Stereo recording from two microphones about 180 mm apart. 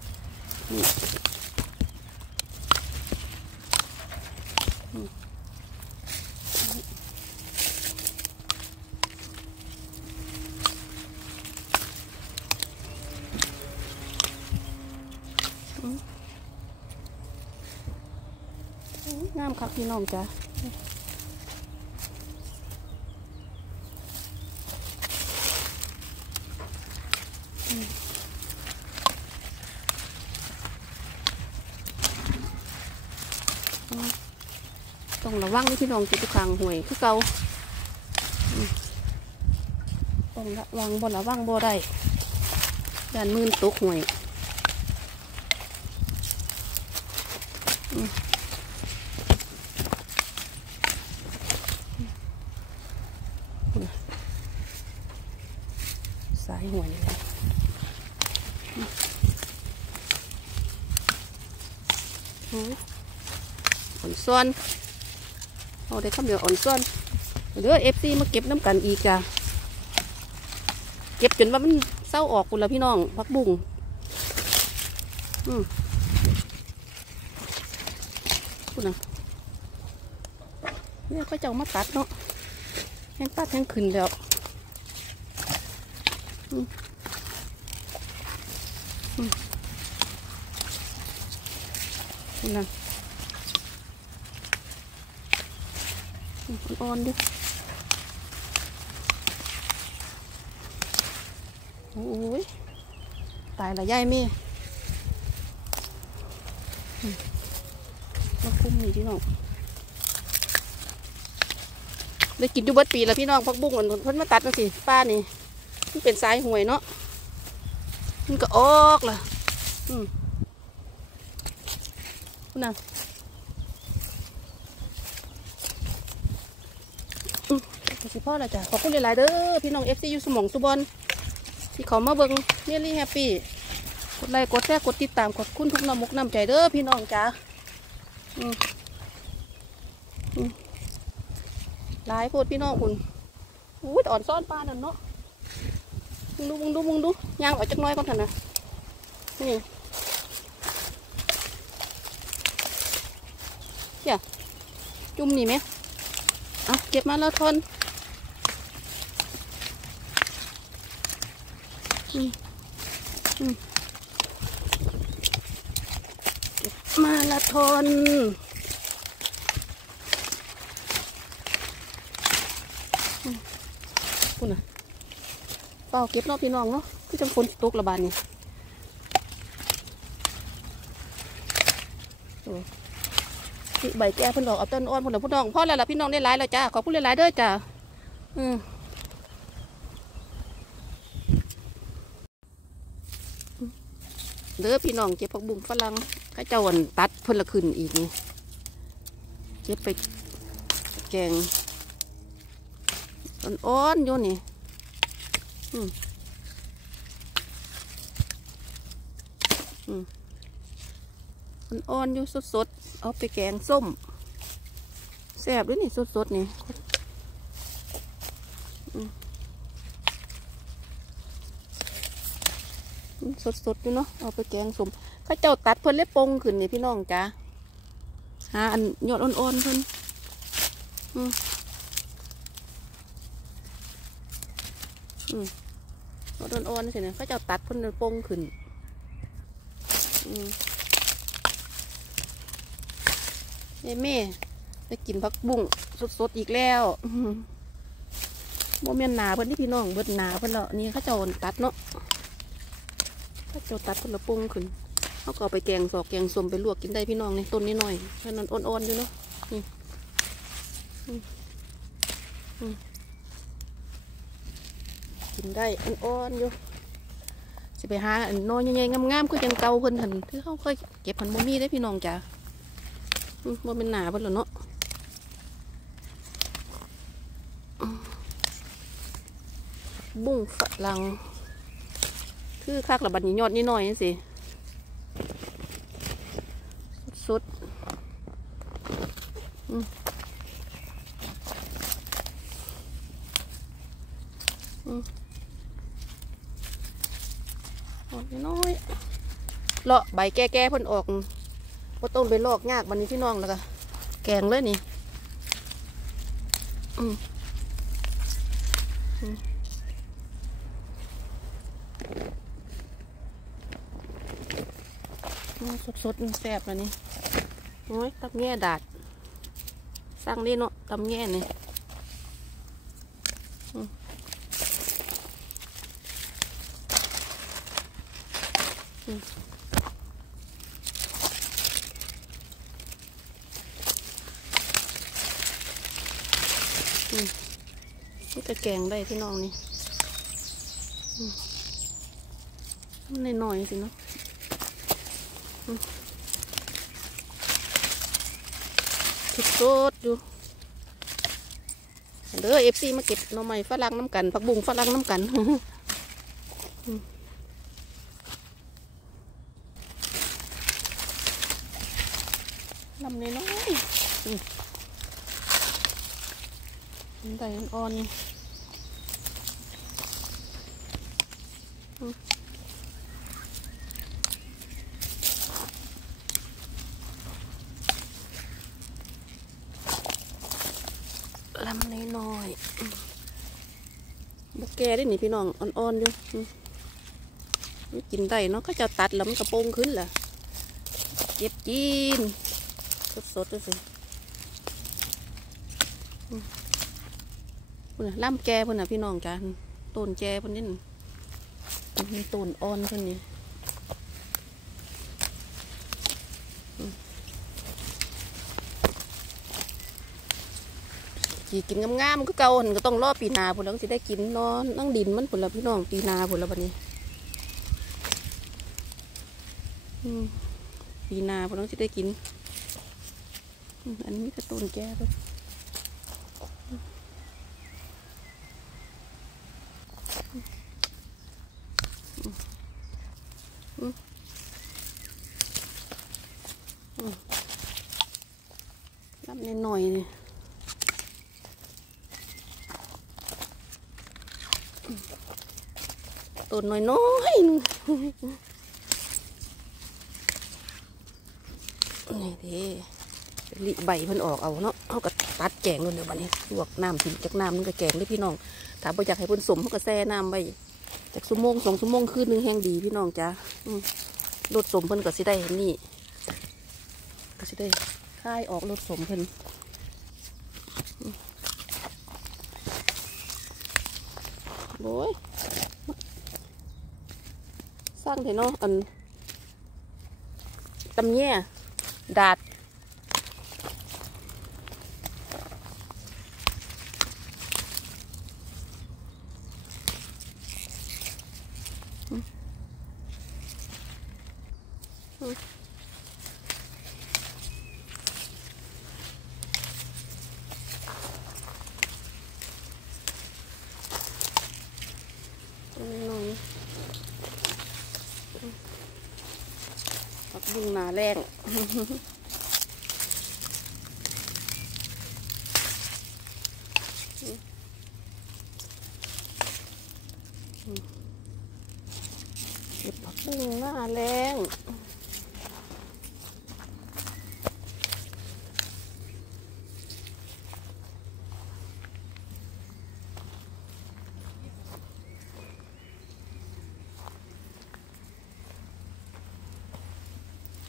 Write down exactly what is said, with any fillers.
งามครับพี่น้องจ้ะต้องระวังพี่น้องจิตขังห่วยคือเก่าต้องระวังบ่ระวังบ่ได้ด้านมือตกห่วยสายห่วยเลยอ่อนซ้อนเอาได้คำเดียวอ่อนซ้อนเดี๋ยวเอฟซีมาเก็บน้ำกันอีกจ้ะเก็บจนว่ามันเศร้าออกคุณละพี่น้องพักบุ้งอืมคุณนะเนี่ยก็จะเอามาตัดเนาะแห้งตัดแห้งขึ้นแล้วอืมอืมคุณนะอ่อนดิโอ้ยตายละยายแม่มาคุ้มนี่พี่น้องได้กินดูบัดปีแล้วพี่น้องพักบุ้งเพิ่นมาตัดมาสิป้านี่มันเป็นสายห่วยเนาะมันก็ออกล่ะอืมคุณน่ะสิพ่อละจ้ะขอบคุณหลายๆเด้อพี่น้องเอฟซีอยู่สมองสุบอนที่เขามาเบิ้งเนียลี่แฮปปี้กดไลค์กดแชร์กดติดตามขอบคุณทุกน้ำมุกน้ำใจเด้อพี่น้องจ้ะอืมอืมหลายโพดพี่น้องคุณอุ้ยอ่อนซ้อนปลานั่นเนาะมึงดูมึงดูมึงดูย่างออกจักน้อยก่อนเถอะนะนี่เจ้าจุ่มนี่ไหมเอาเก็บมาแล้วทนอืมอืมเก็บมาละทนคุณน่ะเปล่าเก็บเนาะพี่น้องเนาะคือจังฝนตกระบาดนี่ใบแก่เพิ่นดอกเอาต้นอ้อนเพิ่นดอกพี่น้องพ่อแล้วล่ะพี่น้องได้หลายแล้วจ้าขอบคุณหลายๆเด้อจ้าอืมเด้อพี่น้องเก็บผักบุ้งฝรั่งข้าเจ้าวันตัดเพิ่นละขึ้นอีกนี่เก็บไปแกงต้นอ้อนโยนนี่อืมอืมต้นอ้อนอยู่สดๆเอาไปแกงส้มแซ่บด้วยนี่สดๆนี่สดๆอยู่เนาะเอาไปแกงส้มข้าเจ้าตัดเพิ่นเล็บปงขึ้นนี่พี่น้องจ้าหาอันยอดอ่อนๆเพิ่นอืมอืมยอดอ่อนๆสิเนี่ยข้าเจ้าตัดเพิ่นเล็บปงขึ้นอืมยายแม่ได้กินผักบุ้งสดๆอีกแล้วโมเมนหนาเพิ่นที่พี่น้องเบิดหนาเพิ่นแล้วนี่ข้าเจ้าตัดเนาะข้าเจ้าตัดเพิ่นละปงขึ้นเขาก็เอาไปแกงสอกแกงส้มไปลวกกินได้พี่น้องในต้นนี้หน่อยเพราะนั้นอ่อนๆอยู่เนาะนี่กินได้อ่อนๆอยู่สิไปหาน้อยใหญ่ๆงามๆก็ยังเก่าเพิ่นหันที่เขาเคยเก็บผันโมมี่ได้พี่น้องจ้ะโมเป็นหนาเพิ่นแล้วเนาะ บุ้งฝรั่งคือคักระบัดนี้ยอดนิดหน่อยนี่สิสุดออกน้อยเลาะใบแก่ๆพ่นออกก็ต้องไปลอกยากวันนี้พี่น้องแล้วก็แกงเลยนี่อืมสดๆแซ่บอันนี้โอ้ยตำแง่ดาดสร้างได้เนาะตำแง่นี่นี่ก็แกงได้พี่น้องนี่มันหน่อยๆสิเนาะทุกโซดอยู่เด้อเอฟซีมาเก็บหน่อไม้ฝรั่งน้ำกันผักบุ้งฝรั่งน้ำกันลำน้อยๆใส่อ่อนลำน้อยๆบุกแกได้หนิพี่น้องอ่อนๆอยู่กินได้เนาะก็จะตัดแล้วมันกระโปงขึ้นแหละเก็บกินสดๆด้วยสิพุ่นล่ำแกพุ่นน่ะพี่น้องจ้าต้นแกพุ่นนี่มีต้นอ่อนพุ่นนี่กินงามๆก็เก่าก็ต้องรอปีนาพุ่นแล้วจะได้กินนอนนั่งดินมันพุ่นแล้วพี่น้องปีนาพุ่นแล้ววันนี้ปีนาพุ่นแล้วจะได้กินอันนี้ก็ต้นแก้วรับนิดหน่อยนี่ต้นน้อยๆนี่ดิลิใบมันออกเอาเนาะเขาก็ตัดแกงเลยเดี๋ยววันนี้ลวกน้ำทิ้งจากน้ำมันก็แกงได้พี่น้องถ้าไปอยากให้ผสมเขาก็แช่น้ำไปจากชั่วโมงสองชั่วโมงคืนนึงแห้งดีพี่น้องจ้าลดสมเพิ่นก็สิได้นี่ก็สิได้คายออกลดสมเพิ่นโอ้ยสร้างเถอะเนาะอันตำแย่ดาดผักบุ้งนาแรงเก็บผักบุ้งหน้าแรง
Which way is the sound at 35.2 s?
10° left (ahead or behind).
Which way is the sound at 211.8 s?
Centre (ahead or behind).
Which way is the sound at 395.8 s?
10° right (ahead or behind).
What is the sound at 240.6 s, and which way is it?
Crumpling, 20° right (ahead or behind).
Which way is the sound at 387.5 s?
5° right (ahead or behind).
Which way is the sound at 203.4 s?
Centre (ahead or behind).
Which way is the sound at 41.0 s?
15° left (ahead or behind).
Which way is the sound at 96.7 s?
10° left (ahead or behind).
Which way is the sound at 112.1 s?
5° left (ahead or behind).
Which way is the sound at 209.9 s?
5° left (ahead or behind).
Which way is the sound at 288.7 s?
25° right (ahead or behind).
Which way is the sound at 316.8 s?
45° right (ahead or behind).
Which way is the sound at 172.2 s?
Centre (ahead or behind).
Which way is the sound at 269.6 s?
5° left (ahead or behind).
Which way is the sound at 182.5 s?
10° right (ahead or behind).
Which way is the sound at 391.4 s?
5° right (ahead or behind).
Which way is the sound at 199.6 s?
10° left (ahead or behind).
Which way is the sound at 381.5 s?
Centre (ahead or behind).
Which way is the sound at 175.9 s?
20° right (ahead or behind).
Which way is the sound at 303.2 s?
5° right (ahead or behind).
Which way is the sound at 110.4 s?
10° right (ahead or behind).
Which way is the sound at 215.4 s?
15° right (ahead or behind).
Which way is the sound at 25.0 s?
15° right (ahead or behind).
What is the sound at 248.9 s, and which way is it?
Speech, 10° left (ahead or behind).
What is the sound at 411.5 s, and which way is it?
Speech, centre (ahead or behind).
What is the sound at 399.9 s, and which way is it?
Speech, 5° left (ahead or behind).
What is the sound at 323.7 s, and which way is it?
Speech, 5° left (ahead or behind).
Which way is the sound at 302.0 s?
20° right (ahead or behind).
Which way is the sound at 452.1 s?
Centre (ahead or behind).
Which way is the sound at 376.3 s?
Centre (ahead or behind).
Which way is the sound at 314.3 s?
50° right (ahead or behind).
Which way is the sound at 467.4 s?
5° right (ahead or behind).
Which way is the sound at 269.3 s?
5° right (ahead or behind).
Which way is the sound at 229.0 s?
30° right (ahead or behind).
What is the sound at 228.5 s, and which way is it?
Speech, 5° right (ahead or behind).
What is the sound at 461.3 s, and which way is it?
Speech, 30° right (ahead or behind).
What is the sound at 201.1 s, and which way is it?
Speech, 5° left (ahead or behind).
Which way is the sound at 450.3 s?
10° right (ahead or behind).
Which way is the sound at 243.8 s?
5° right (ahead or behind).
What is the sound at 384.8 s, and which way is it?
Speech, 5° right (ahead or behind).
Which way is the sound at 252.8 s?
10° right (ahead or behind).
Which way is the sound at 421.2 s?
5° left (ahead or behind).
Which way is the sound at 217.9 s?
40° right (ahead or behind).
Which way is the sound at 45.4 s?
10° left (ahead or behind).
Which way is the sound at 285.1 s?
40° right (ahead or behind).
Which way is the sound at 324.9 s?
35° right (ahead or behind).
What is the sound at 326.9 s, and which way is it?
Crumpling, 20° right (ahead or behind).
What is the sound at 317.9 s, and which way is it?
Speech, 15° right (ahead or behind).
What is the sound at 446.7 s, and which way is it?
Speech, centre (ahead or behind).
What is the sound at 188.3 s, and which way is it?
Speech, centre (ahead or behind).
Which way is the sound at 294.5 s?
5° right (ahead or behind).